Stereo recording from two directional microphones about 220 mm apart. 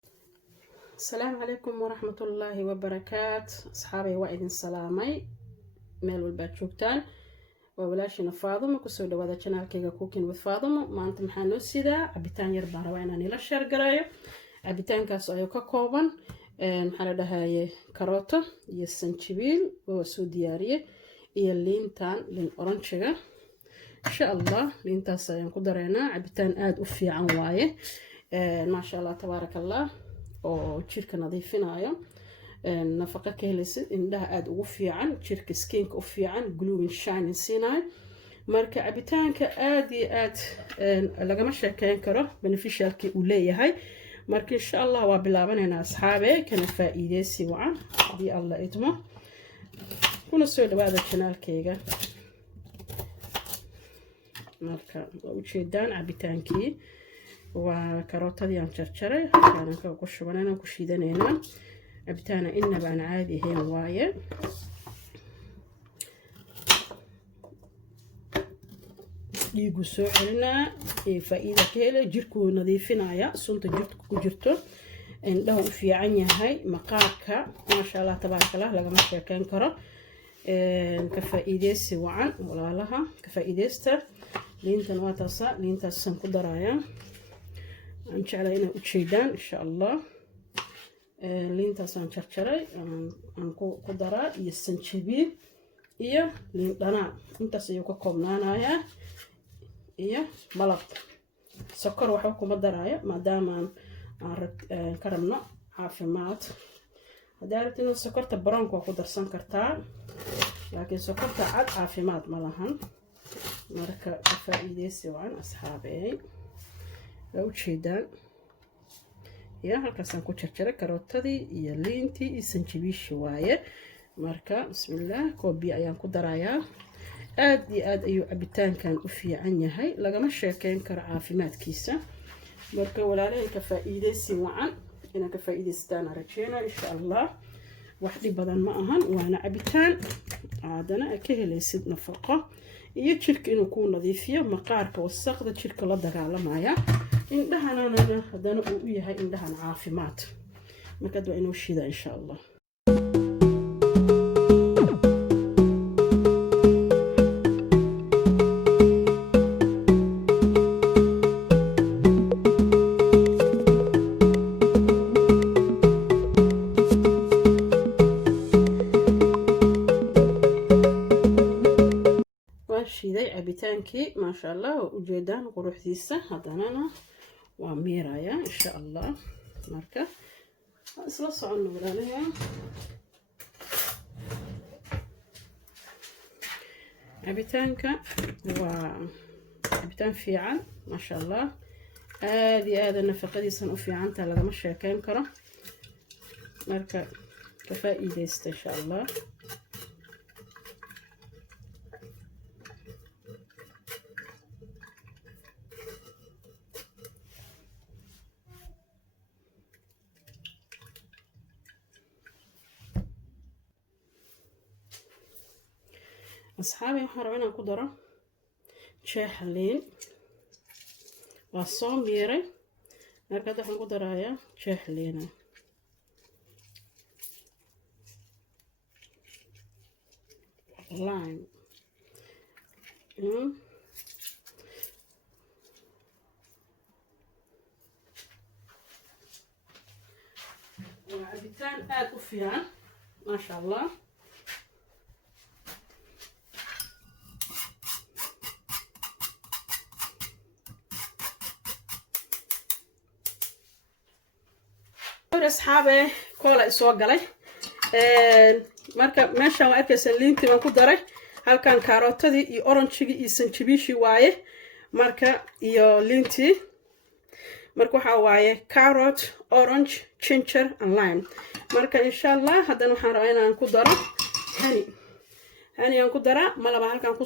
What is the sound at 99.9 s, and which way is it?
Speech, 35° left (ahead or behind).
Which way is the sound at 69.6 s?
35° left (ahead or behind).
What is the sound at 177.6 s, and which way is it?
Speech, 40° left (ahead or behind).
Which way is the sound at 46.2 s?
40° left (ahead or behind).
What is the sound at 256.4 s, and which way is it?
Speech, 45° left (ahead or behind).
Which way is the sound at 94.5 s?
35° left (ahead or behind).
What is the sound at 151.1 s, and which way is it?
Speech, 35° left (ahead or behind).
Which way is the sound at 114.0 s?
40° left (ahead or behind).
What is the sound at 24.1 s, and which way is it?
Speech, 35° left (ahead or behind).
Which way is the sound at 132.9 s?
30° left (ahead or behind).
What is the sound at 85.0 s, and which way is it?
Speech, 40° left (ahead or behind).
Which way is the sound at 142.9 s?
40° left (ahead or behind).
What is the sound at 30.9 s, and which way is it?
Speech, 20° left (ahead or behind).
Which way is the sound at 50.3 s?
40° left (ahead or behind).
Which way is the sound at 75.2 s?
40° left (ahead or behind).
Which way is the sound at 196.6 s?
40° left (ahead or behind).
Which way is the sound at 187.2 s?
40° left (ahead or behind).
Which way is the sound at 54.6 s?
40° left (ahead or behind).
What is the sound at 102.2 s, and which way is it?
Speech, 35° left (ahead or behind).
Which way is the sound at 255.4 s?
25° left (ahead or behind).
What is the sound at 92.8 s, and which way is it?
Speech, 40° left (ahead or behind).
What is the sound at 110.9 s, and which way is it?
Speech, 35° left (ahead or behind).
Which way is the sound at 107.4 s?
35° left (ahead or behind).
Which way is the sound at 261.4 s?
40° left (ahead or behind).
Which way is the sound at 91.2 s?
40° left (ahead or behind).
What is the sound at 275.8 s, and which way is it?
Speech, 45° left (ahead or behind).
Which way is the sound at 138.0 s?
40° left (ahead or behind).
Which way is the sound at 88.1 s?
40° left (ahead or behind).